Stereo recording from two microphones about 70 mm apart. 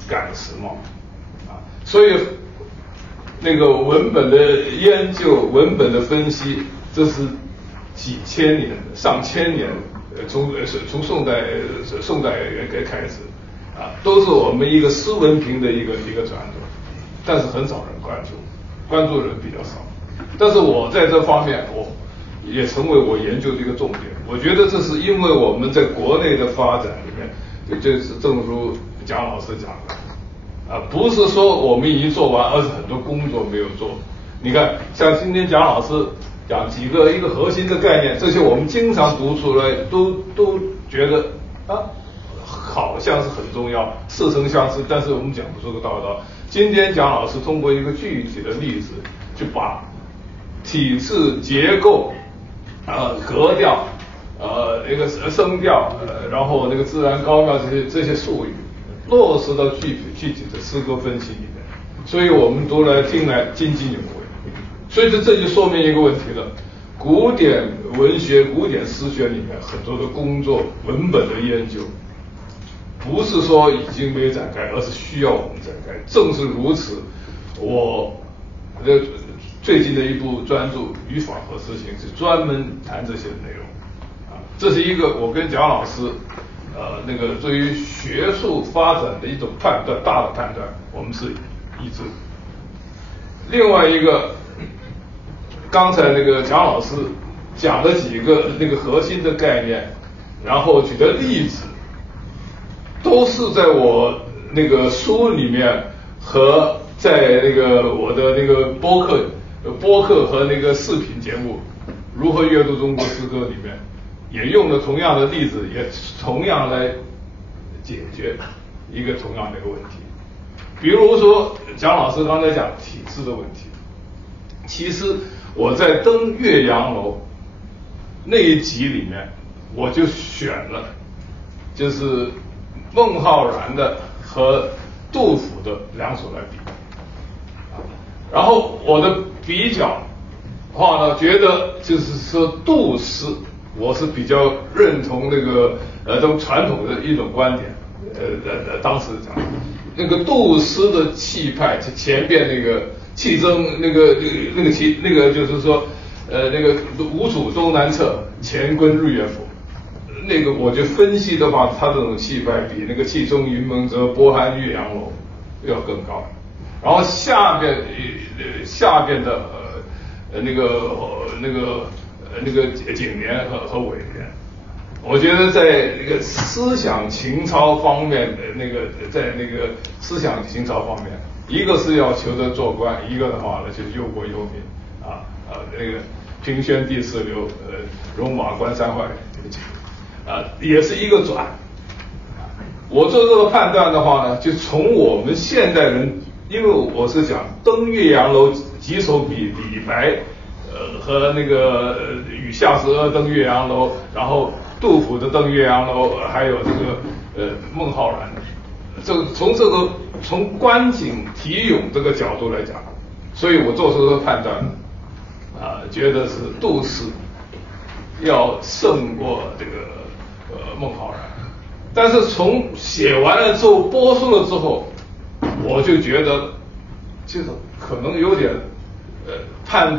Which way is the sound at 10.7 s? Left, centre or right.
Centre.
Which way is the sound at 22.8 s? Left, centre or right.
Centre.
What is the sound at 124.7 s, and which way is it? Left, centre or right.
A man's voice, centre.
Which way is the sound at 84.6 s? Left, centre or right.
Centre.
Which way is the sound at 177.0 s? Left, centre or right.
Centre.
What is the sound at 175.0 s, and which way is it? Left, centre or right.
A man's voice, centre.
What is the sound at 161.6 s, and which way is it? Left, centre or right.
A man's voice, centre.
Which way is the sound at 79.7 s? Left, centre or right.
Centre.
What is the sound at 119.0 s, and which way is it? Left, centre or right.
A man's voice, centre.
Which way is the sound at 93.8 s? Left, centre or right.
Centre.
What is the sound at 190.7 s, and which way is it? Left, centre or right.
A man's voice, centre.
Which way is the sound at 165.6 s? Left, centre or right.
Centre.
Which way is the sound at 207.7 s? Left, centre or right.
Centre.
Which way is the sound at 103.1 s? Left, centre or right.
Centre.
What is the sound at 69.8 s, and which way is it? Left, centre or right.
A man's voice, centre.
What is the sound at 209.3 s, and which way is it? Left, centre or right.
A man's voice, centre.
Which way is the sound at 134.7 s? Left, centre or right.
Centre.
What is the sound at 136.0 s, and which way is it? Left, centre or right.
A man's voice, centre.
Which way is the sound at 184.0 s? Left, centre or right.
Centre.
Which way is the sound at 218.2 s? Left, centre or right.
Centre.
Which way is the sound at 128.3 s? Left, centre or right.
Centre.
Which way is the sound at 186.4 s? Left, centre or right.
Centre.